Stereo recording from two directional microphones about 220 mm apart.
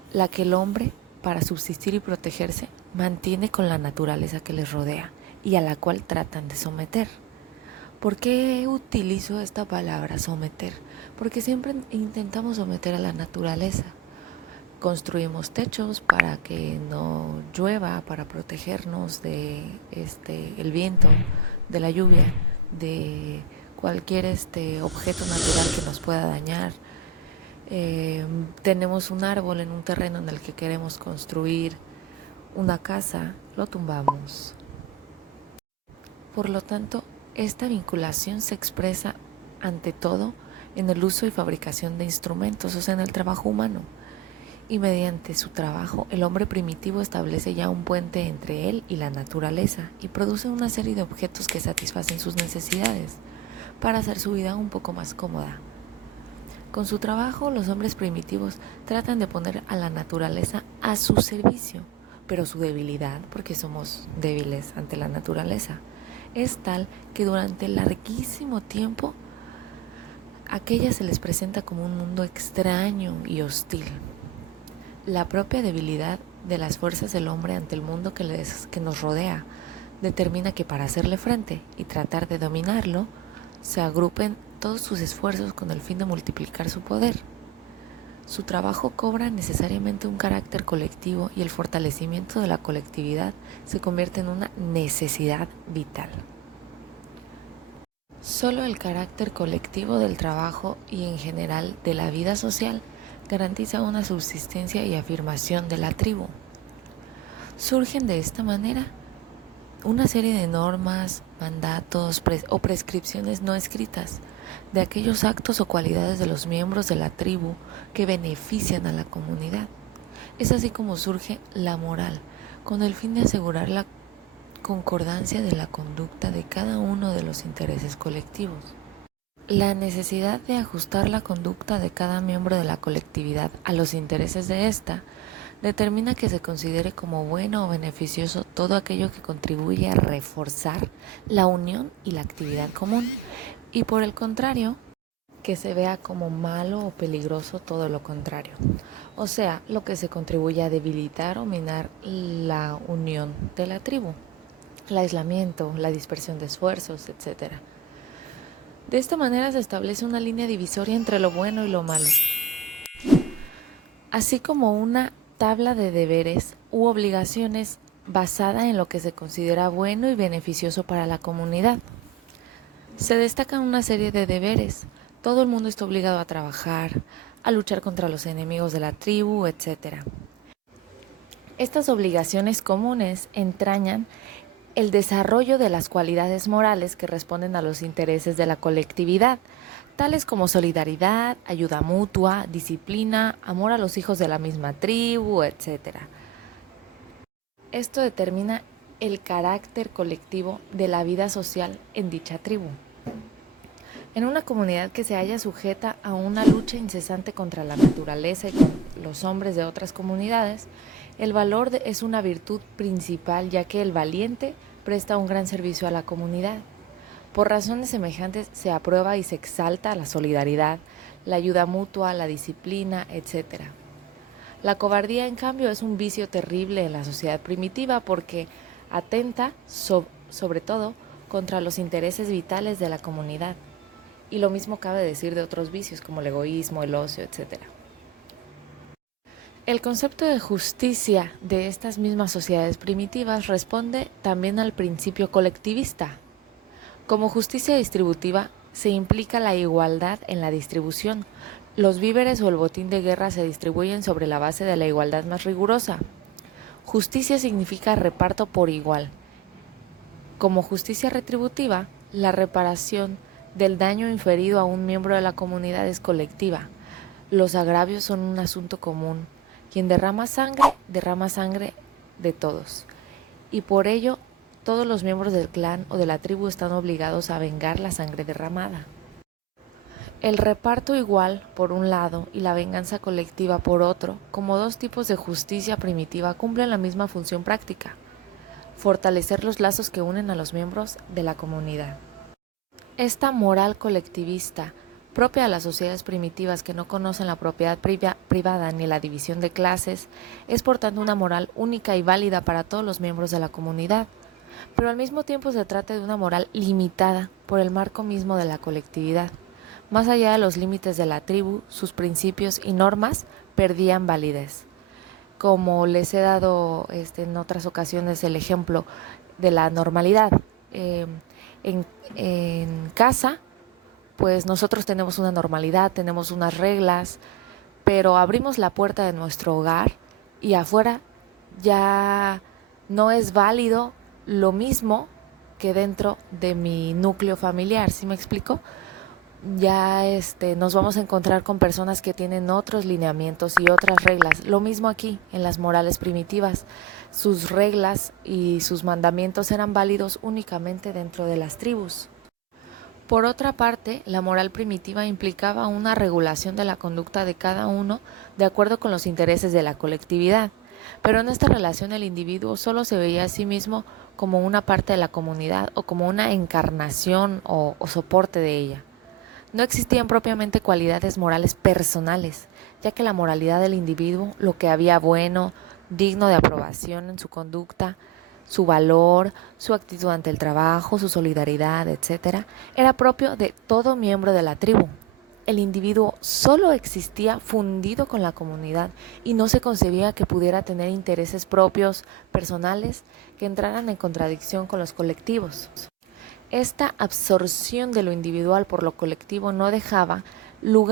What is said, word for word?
la que el hombre, para subsistir y protegerse, mantiene con la naturaleza que les rodea y a la cual tratan de someter. ¿Por qué utilizo esta palabra someter? Porque siempre intentamos someter a la naturaleza. Construimos techos para que no llueva, para protegernos de este el viento, de la lluvia, de cualquier este objeto natural que nos pueda dañar. Eh, tenemos un árbol en un terreno en el que queremos construir una casa, lo tumbamos. Por lo tanto, esta vinculación se expresa ante todo en el uso y fabricación de instrumentos, o sea, en el trabajo humano. Y mediante su trabajo, el hombre primitivo establece ya un puente entre él y la naturaleza y produce una serie de objetos que satisfacen sus necesidades para hacer su vida un poco más cómoda. Con su trabajo, los hombres primitivos tratan de poner a la naturaleza a su servicio, pero su debilidad, porque somos débiles ante la naturaleza, es tal que durante larguísimo tiempo aquella se les presenta como un mundo extraño y hostil. La propia debilidad de las fuerzas del hombre ante el mundo que, les, que nos rodea determina que para hacerle frente y tratar de dominarlo, se agrupen todos sus esfuerzos con el fin de multiplicar su poder. Su trabajo cobra necesariamente un carácter colectivo y el fortalecimiento de la colectividad se convierte en una necesidad vital. Solo el carácter colectivo del trabajo y en general de la vida social garantiza una subsistencia y afirmación de la tribu. Surgen de esta manera una serie de normas, mandatos pres- o prescripciones no escritas de aquellos actos o cualidades de los miembros de la tribu que benefician a la comunidad. Es así como surge la moral, con el fin de asegurar la concordancia de la conducta de cada uno de los intereses colectivos. La necesidad de ajustar la conducta de cada miembro de la colectividad a los intereses de ésta determina que se considere como bueno o beneficioso todo aquello que contribuye a reforzar la unión y la actividad común, y por el contrario, que se vea como malo o peligroso todo lo contrario, o sea, lo que se contribuye a debilitar o minar la unión de la tribu, el aislamiento, la dispersión de esfuerzos, etcétera. De esta manera se establece una línea divisoria entre lo bueno y lo malo, así como una tabla de deberes u obligaciones basada en lo que se considera bueno y beneficioso para la comunidad. Se destacan una serie de deberes. Todo el mundo está obligado a trabajar, a luchar contra los enemigos de la tribu, etcétera. Estas obligaciones comunes entrañan el desarrollo de las cualidades morales que responden a los intereses de la colectividad, tales como solidaridad, ayuda mutua, disciplina, amor a los hijos de la misma tribu, etcétera. Esto determina el carácter colectivo de la vida social en dicha tribu. En una comunidad que se halla sujeta a una lucha incesante contra la naturaleza y con los hombres de otras comunidades, el valor de, es una virtud principal, ya que el valiente presta un gran servicio a la comunidad. Por razones semejantes se aprueba y se exalta la solidaridad, la ayuda mutua, la disciplina, etcétera. La cobardía, en cambio, es un vicio terrible en la sociedad primitiva porque atenta, so, sobre todo, contra los intereses vitales de la comunidad. Y lo mismo cabe decir de otros vicios como el egoísmo, el ocio, etcétera. El concepto de justicia de estas mismas sociedades primitivas responde también al principio colectivista. Como justicia distributiva se implica la igualdad en la distribución. Los víveres o el botín de guerra se distribuyen sobre la base de la igualdad más rigurosa. Justicia significa reparto por igual. Como justicia retributiva, la reparación del daño inferido a un miembro de la comunidad es colectiva. Los agravios son un asunto común. Quien derrama sangre, derrama sangre de todos. Y por ello, todos los miembros del clan o de la tribu están obligados a vengar la sangre derramada. El reparto igual, por un lado, y la venganza colectiva, por otro, como dos tipos de justicia primitiva, cumplen la misma función práctica: fortalecer los lazos que unen a los miembros de la comunidad. Esta moral colectivista, propia de las sociedades primitivas que no conocen la propiedad privada ni la división de clases, es por tanto una moral única y válida para todos los miembros de la comunidad, pero al mismo tiempo se trata de una moral limitada por el marco mismo de la colectividad. Más allá de los límites de la tribu, sus principios y normas perdían validez. Como les he dado este, en otras ocasiones el ejemplo de la normalidad. Eh, en, en casa, pues nosotros tenemos una normalidad, tenemos unas reglas, pero abrimos la puerta de nuestro hogar y afuera ya no es válido lo mismo que dentro de mi núcleo familiar, ¿sí me explico? Ya este, nos vamos a encontrar con personas que tienen otros lineamientos y otras reglas. Lo mismo aquí, en las morales primitivas. Sus reglas y sus mandamientos eran válidos únicamente dentro de las tribus. Por otra parte, la moral primitiva implicaba una regulación de la conducta de cada uno de acuerdo con los intereses de la colectividad. Pero en esta relación el individuo solo se veía a sí mismo como una parte de la comunidad o como una encarnación o, o soporte de ella. No existían propiamente cualidades morales personales, ya que la moralidad del individuo, lo que había bueno, digno de aprobación en su conducta, su valor, su actitud ante el trabajo, su solidaridad, etcétera, era propio de todo miembro de la tribu. El individuo solo existía fundido con la comunidad y no se concebía que pudiera tener intereses propios, personales, que entraran en contradicción con los colectivos. Esta absorción de lo individual por lo colectivo no dejaba lugar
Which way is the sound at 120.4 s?
35° right (ahead or behind).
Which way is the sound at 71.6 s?
40° right (ahead or behind).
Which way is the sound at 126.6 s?
40° right (ahead or behind).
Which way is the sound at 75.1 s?
40° right (ahead or behind).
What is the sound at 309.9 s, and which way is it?
A woman's voice, 50° right (ahead or behind).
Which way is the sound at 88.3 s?
40° right (ahead or behind).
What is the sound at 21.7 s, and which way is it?
Speech, 40° right (ahead or behind).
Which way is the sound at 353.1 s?
45° right (ahead or behind).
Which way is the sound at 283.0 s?
40° right (ahead or behind).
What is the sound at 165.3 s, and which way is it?
A woman's voice, 45° right (ahead or behind).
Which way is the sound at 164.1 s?
45° right (ahead or behind).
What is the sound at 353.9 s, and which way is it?
A woman's voice, 45° right (ahead or behind).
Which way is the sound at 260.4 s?
40° right (ahead or behind).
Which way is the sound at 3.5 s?
45° right (ahead or behind).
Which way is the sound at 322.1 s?
50° right (ahead or behind).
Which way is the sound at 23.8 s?
45° right (ahead or behind).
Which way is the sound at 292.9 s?
45° right (ahead or behind).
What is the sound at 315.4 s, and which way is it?
A woman's voice, 45° right (ahead or behind).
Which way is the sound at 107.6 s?
45° right (ahead or behind).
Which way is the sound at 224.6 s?
30° right (ahead or behind).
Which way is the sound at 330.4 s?
50° right (ahead or behind).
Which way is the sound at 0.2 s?
45° right (ahead or behind).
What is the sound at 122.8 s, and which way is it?
A woman's voice, 35° right (ahead or behind).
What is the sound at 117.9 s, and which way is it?
A woman's voice, 40° right (ahead or behind).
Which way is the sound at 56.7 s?
35° right (ahead or behind).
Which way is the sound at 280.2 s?
40° right (ahead or behind).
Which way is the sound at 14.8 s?
35° right (ahead or behind).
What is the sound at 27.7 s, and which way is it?
Speech, 45° right (ahead or behind).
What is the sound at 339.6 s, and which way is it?
A woman's voice, 50° right (ahead or behind).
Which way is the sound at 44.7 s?
40° right (ahead or behind).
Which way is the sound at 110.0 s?
45° right (ahead or behind).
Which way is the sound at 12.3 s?
40° right (ahead or behind).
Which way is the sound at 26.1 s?
45° right (ahead or behind).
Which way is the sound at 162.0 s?
Centre (ahead or behind).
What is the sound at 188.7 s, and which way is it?
A woman's voice, 45° right (ahead or behind).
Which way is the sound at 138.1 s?
45° right (ahead or behind).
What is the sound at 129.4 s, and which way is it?
A woman's voice, 50° right (ahead or behind).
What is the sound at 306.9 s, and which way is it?
A woman's voice, 50° right (ahead or behind).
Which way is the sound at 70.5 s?
40° right (ahead or behind).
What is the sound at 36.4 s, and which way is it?
A woman's voice, 45° right (ahead or behind).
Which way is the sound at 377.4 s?
45° right (ahead or behind).